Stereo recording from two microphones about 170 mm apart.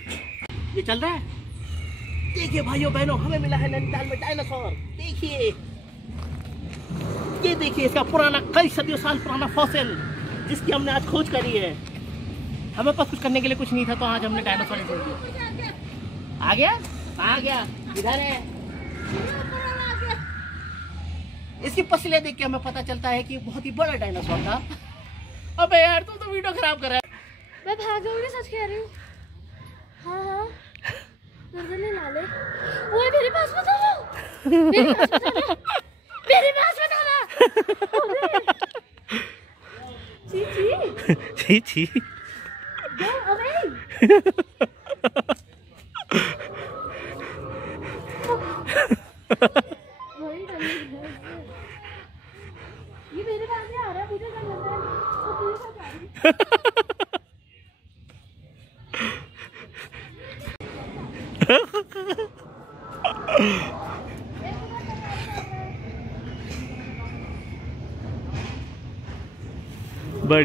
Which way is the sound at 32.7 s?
80° left.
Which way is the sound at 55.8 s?
5° left (ahead or behind).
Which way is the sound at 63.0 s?
5° right (ahead or behind).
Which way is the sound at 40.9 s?
10° left (ahead or behind).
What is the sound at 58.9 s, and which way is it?
Pant, 10° left (ahead or behind).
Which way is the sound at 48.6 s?
10° left (ahead or behind).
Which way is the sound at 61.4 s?
10° left (ahead or behind).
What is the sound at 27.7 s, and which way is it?
A woman's voice, 65° left (ahead or behind).